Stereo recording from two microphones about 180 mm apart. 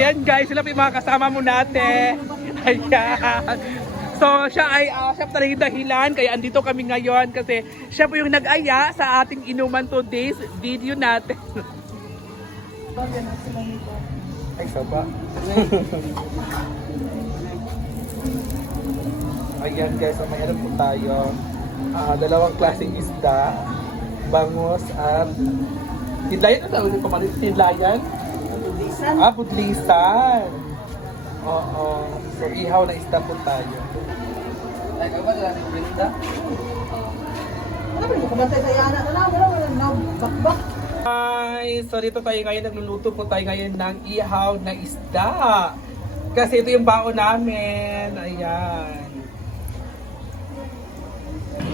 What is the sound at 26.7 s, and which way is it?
Speech, 30° right (ahead or behind).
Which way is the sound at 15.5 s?
20° right (ahead or behind).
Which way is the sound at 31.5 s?
20° right (ahead or behind).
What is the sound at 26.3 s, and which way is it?
Speech, 15° right (ahead or behind).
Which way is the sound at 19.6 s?
15° right (ahead or behind).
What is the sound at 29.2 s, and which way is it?
Speech, 20° right (ahead or behind).